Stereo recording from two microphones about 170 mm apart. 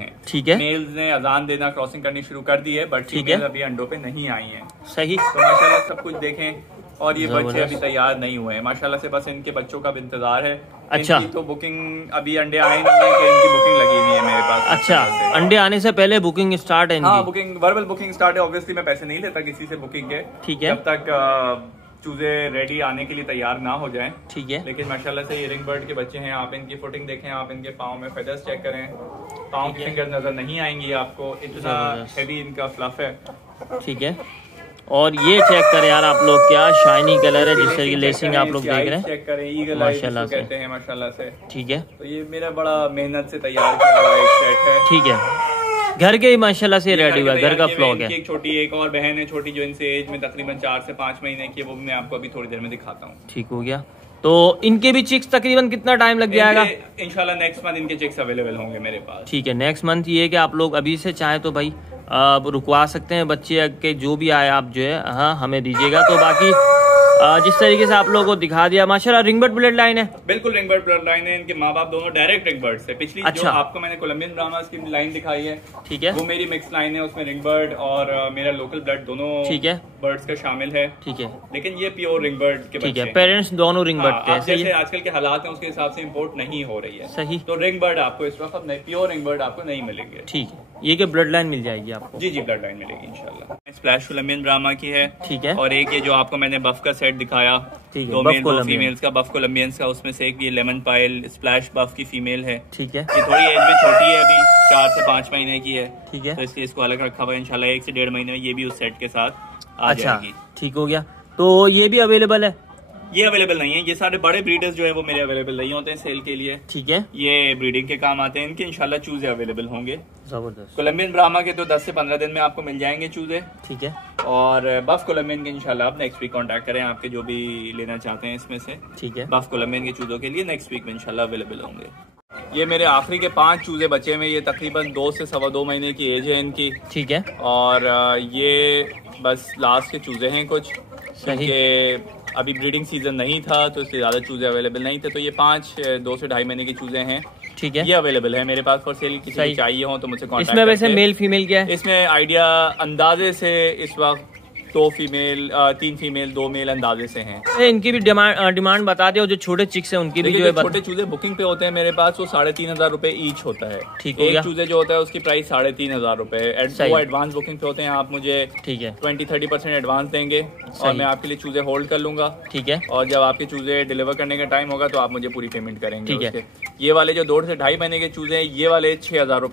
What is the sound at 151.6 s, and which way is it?
Speech, 25° left (ahead or behind).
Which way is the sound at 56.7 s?
40° right (ahead or behind).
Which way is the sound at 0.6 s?
30° right (ahead or behind).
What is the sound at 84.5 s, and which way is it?
A man's voice, 40° right (ahead or behind).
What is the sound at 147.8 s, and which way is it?
Speech, 25° left (ahead or behind).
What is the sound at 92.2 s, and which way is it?
Speech, 40° right (ahead or behind).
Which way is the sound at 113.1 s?
50° right (ahead or behind).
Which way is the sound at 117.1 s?
45° right (ahead or behind).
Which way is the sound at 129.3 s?
50° right (ahead or behind).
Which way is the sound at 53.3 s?
10° left (ahead or behind).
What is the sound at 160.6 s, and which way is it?
A man's voice, 25° left (ahead or behind).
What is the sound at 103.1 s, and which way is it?
Speech, 45° right (ahead or behind).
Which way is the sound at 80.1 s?
50° right (ahead or behind).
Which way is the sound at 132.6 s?
25° left (ahead or behind).